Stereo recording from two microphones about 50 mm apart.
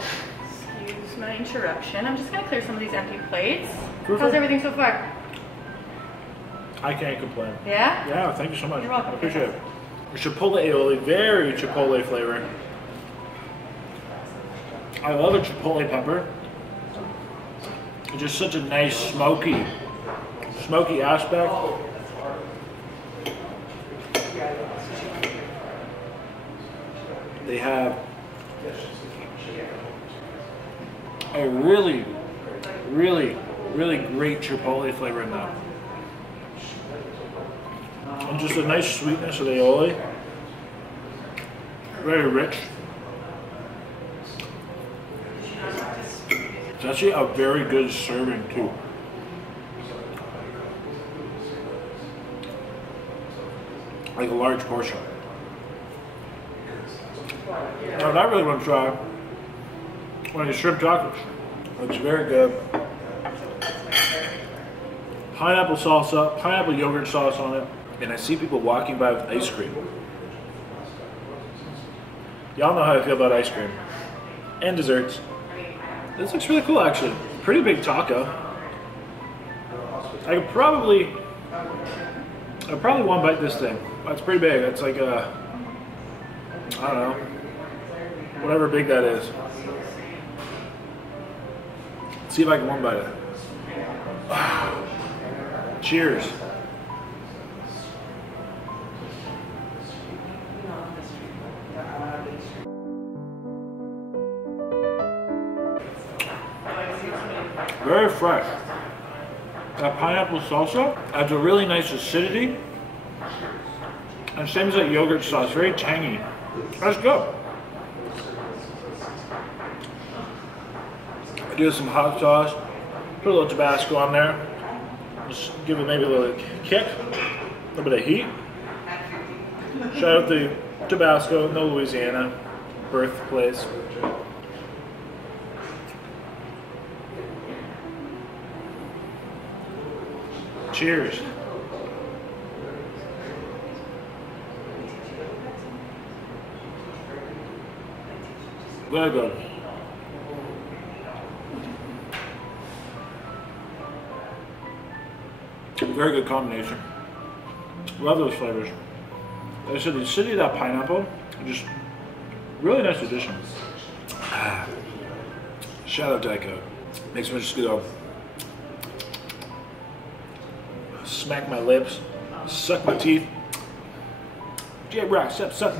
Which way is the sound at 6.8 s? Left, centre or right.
Centre.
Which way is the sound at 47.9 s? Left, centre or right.
Centre.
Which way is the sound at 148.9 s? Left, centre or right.
Centre.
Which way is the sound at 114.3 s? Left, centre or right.
Centre.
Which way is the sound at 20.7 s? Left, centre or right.
Centre.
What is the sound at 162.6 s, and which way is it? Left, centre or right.
Speech, centre.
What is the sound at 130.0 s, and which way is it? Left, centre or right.
A man's voice, left.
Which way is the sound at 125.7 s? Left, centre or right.
Centre.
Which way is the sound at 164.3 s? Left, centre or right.
Centre.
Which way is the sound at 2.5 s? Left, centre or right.
Left.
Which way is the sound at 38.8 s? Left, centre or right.
Centre.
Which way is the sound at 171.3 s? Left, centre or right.
Centre.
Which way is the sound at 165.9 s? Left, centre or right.
Centre.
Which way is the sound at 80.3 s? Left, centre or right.
Centre.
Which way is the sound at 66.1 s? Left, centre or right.
Centre.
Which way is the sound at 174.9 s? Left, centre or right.
Centre.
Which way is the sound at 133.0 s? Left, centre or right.
Centre.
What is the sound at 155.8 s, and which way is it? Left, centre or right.
Speech, centre.